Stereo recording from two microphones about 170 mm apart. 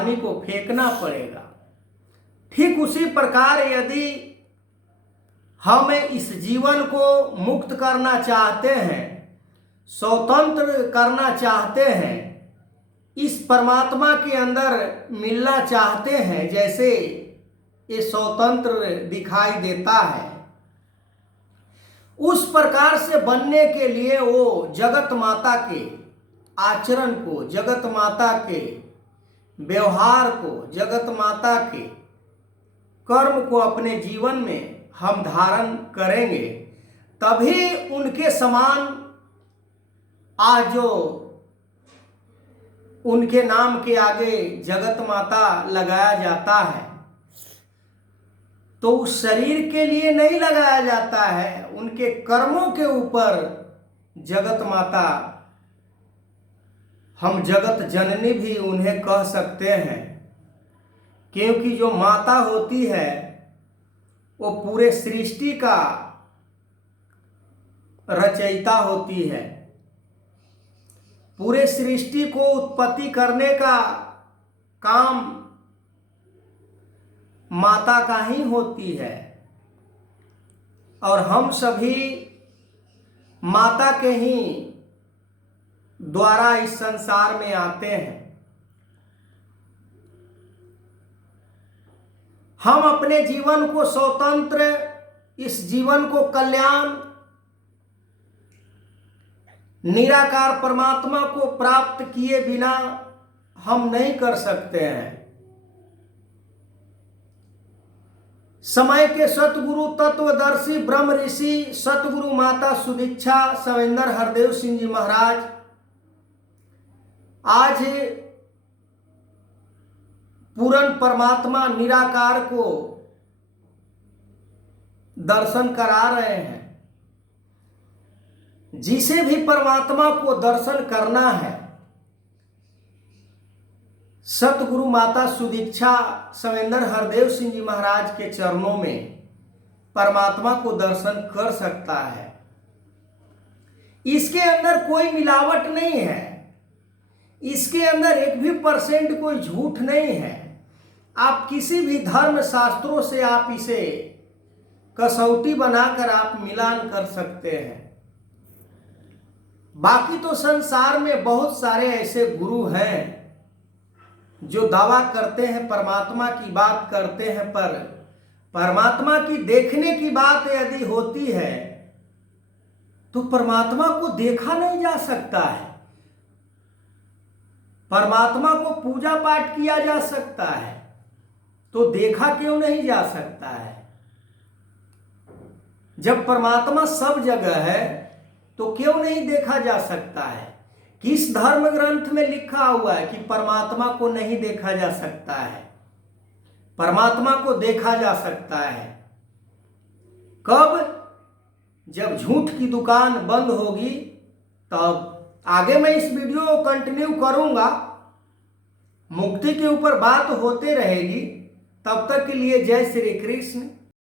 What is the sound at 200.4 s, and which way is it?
A man's voice, 15° right (ahead or behind).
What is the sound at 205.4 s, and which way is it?
Speech, 15° right (ahead or behind).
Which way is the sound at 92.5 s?
15° right (ahead or behind).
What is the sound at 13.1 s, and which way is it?
A man's voice, 20° right (ahead or behind).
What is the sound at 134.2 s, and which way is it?
Speech, 20° right (ahead or behind).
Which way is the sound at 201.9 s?
15° right (ahead or behind).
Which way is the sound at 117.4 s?
20° right (ahead or behind).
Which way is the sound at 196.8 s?
15° right (ahead or behind).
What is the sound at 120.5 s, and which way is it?
A man's voice, 20° right (ahead or behind).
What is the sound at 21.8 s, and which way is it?
A man's voice, 20° right (ahead or behind).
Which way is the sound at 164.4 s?
20° right (ahead or behind).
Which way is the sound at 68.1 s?
15° right (ahead or behind).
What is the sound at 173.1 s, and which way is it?
A man's voice, 15° right (ahead or behind).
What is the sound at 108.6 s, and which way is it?
A man's voice, 20° right (ahead or behind).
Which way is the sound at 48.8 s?
15° right (ahead or behind).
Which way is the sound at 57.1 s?
15° right (ahead or behind).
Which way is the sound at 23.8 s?
20° right (ahead or behind).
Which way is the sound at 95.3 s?
20° right (ahead or behind).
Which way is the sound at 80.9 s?
15° right (ahead or behind).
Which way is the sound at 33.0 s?
15° right (ahead or behind).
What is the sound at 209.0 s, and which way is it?
Speech, 20° right (ahead or behind).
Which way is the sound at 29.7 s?
15° right (ahead or behind).